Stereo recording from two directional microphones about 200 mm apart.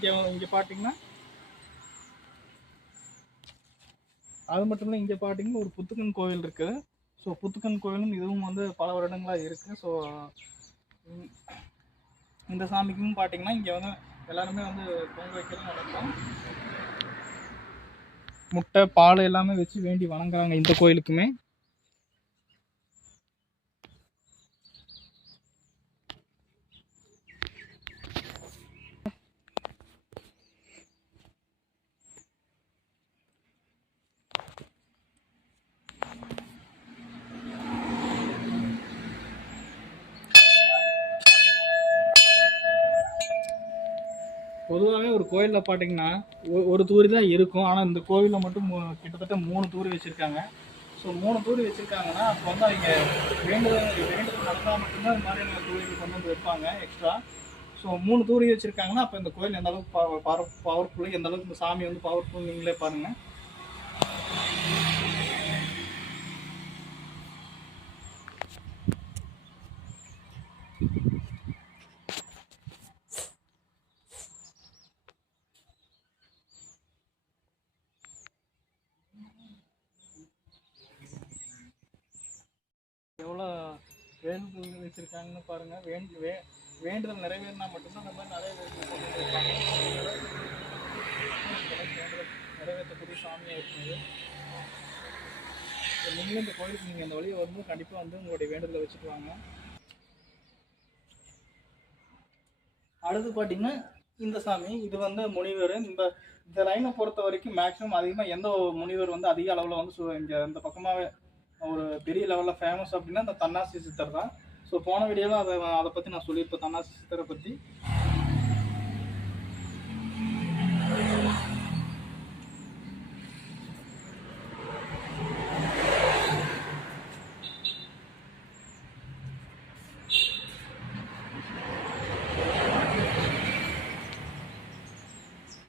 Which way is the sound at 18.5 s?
5° right (ahead or behind).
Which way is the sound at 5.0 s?
50° left (ahead or behind).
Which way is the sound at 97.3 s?
45° right (ahead or behind).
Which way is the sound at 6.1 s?
25° left (ahead or behind).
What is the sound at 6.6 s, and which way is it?
Speech, centre (ahead or behind).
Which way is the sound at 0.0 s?
65° left (ahead or behind).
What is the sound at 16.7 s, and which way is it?
Vehicle, 65° left (ahead or behind).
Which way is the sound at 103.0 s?
Centre (ahead or behind).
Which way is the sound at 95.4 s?
20° left (ahead or behind).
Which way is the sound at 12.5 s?
10° right (ahead or behind).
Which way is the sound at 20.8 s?
60° left (ahead or behind).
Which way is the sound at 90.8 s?
20° left (ahead or behind).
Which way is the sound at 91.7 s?
50° left (ahead or behind).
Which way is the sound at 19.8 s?
30° left (ahead or behind).